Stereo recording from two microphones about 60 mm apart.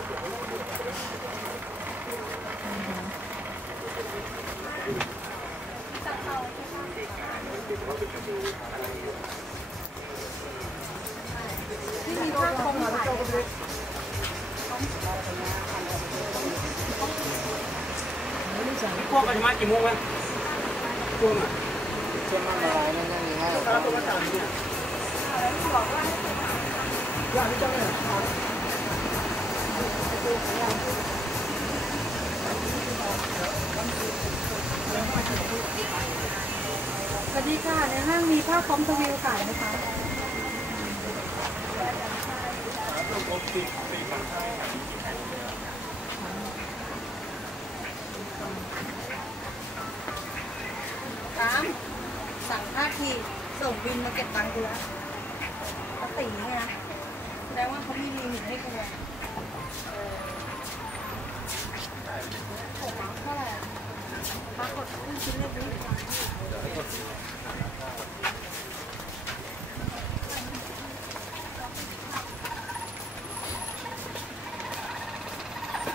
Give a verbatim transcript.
ที่มีภาพของหมาแล้วเจ้าก็เลยพวกกันมากี่โมงวะพวกอ่ะช่วงนั้นอะไรนั่นนั่นนี่ฮะตาตัวมาต่างเนี่ยยาที่เจ้าเนี่ยสวัสดีค่ะในห้างมีผ้าคอมทวิวขายไหมคะตามสั่งท่าทีส่งบินมาเก็บตังค์กูแล้วปกติไงแสดงว่าเขามีลิมิตให้กูเลยเท่าไหร่ปรากฏขึ้นชิ้นเล็กนิด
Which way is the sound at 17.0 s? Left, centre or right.
Centre.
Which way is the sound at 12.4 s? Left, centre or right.
Centre.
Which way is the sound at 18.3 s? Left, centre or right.
Centre.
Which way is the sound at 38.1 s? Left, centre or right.
Right.